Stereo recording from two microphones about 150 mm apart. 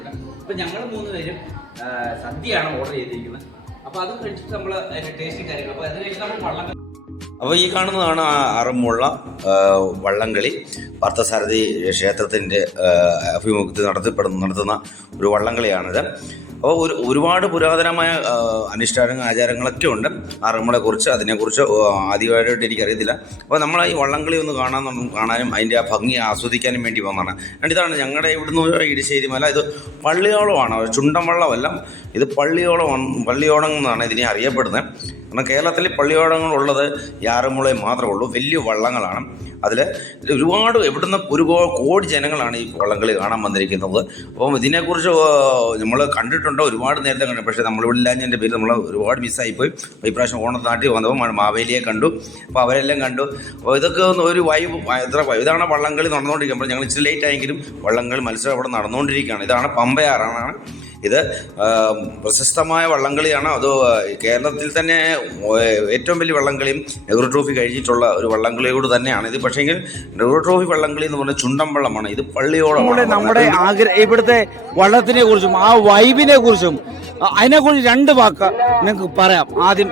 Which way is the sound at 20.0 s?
10° left (ahead or behind).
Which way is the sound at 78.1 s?
20° right (ahead or behind).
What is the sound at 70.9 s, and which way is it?
A man's voice, centre (ahead or behind).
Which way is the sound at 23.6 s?
5° left (ahead or behind).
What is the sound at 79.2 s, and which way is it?
Speech, 40° right (ahead or behind).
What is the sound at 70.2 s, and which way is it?
A man's voice, 20° left (ahead or behind).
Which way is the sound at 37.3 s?
15° left (ahead or behind).